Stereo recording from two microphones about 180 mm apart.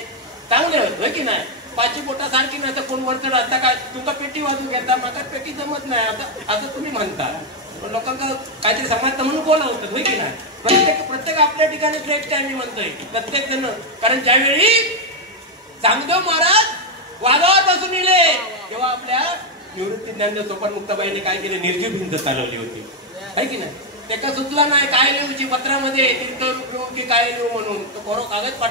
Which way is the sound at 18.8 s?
30° right (ahead or behind).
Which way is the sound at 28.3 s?
35° right (ahead or behind).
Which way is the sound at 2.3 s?
30° right (ahead or behind).